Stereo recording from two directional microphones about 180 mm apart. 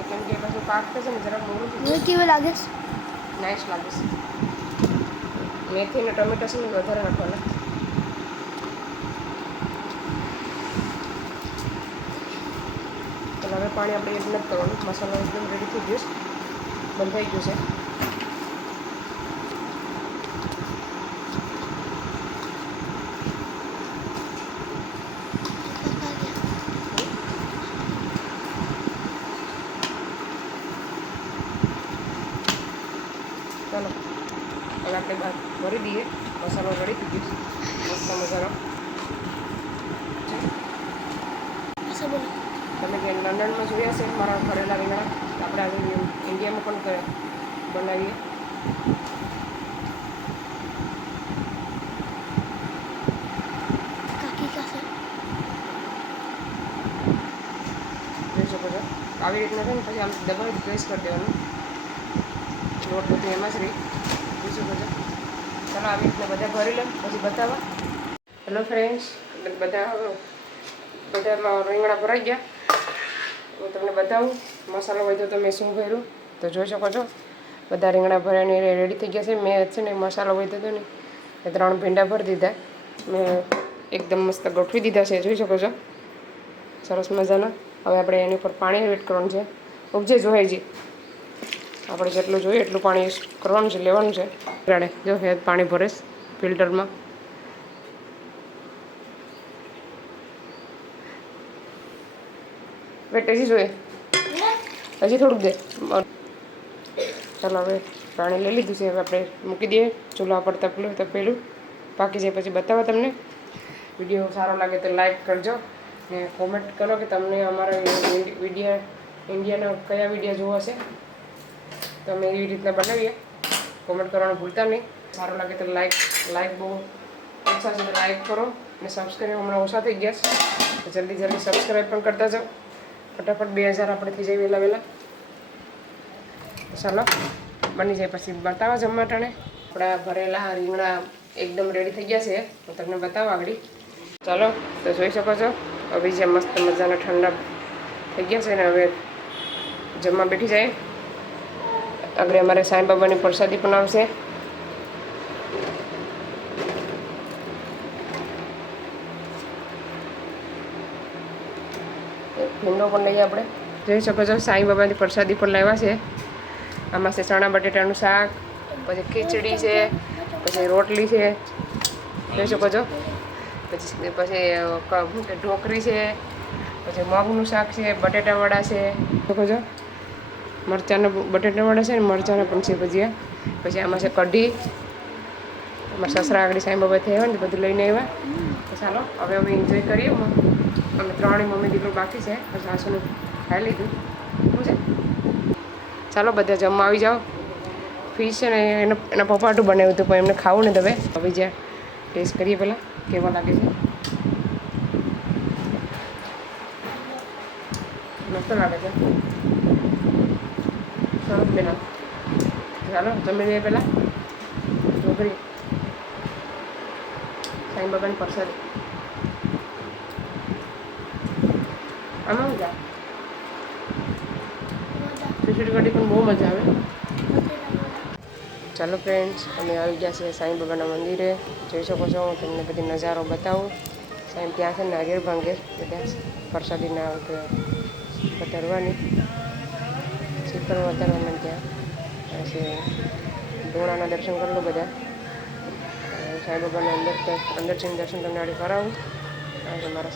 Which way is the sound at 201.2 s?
5° left (ahead or behind).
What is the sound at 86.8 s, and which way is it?
Speech, centre (ahead or behind).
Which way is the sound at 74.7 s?
15° right (ahead or behind).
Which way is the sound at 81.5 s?
5° right (ahead or behind).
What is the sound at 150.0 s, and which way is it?
A woman's voice, centre (ahead or behind).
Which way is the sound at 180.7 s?
Centre (ahead or behind).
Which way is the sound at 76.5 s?
Centre (ahead or behind).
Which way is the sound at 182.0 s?
Centre (ahead or behind).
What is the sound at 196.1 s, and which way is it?
Speech, centre (ahead or behind).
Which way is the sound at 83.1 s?
10° left (ahead or behind).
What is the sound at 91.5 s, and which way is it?
Speech, 5° left (ahead or behind).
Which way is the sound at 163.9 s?
5° left (ahead or behind).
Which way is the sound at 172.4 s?
Centre (ahead or behind).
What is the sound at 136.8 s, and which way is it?
A woman's voice, 15° right (ahead or behind).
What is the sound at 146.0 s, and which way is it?
A woman's voice, centre (ahead or behind).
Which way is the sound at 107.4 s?
10° left (ahead or behind).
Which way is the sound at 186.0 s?
5° right (ahead or behind).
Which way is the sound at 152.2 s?
5° right (ahead or behind).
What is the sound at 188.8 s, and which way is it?
Speech, 60° right (ahead or behind).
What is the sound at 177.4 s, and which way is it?
Speech, 5° right (ahead or behind).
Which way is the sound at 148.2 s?
Centre (ahead or behind).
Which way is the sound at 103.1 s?
10° left (ahead or behind).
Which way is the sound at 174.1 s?
Centre (ahead or behind).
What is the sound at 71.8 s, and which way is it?
A woman's voice, 5° right (ahead or behind).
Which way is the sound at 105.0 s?
5° right (ahead or behind).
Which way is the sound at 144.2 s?
5° right (ahead or behind).